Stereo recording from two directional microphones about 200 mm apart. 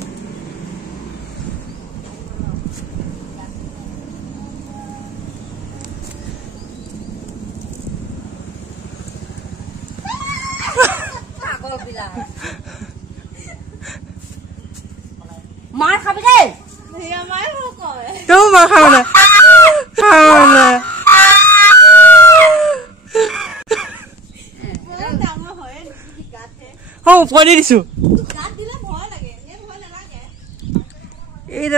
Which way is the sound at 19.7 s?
Centre (ahead or behind).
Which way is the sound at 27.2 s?
20° right (ahead or behind).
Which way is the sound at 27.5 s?
45° right (ahead or behind).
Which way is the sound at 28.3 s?
25° right (ahead or behind).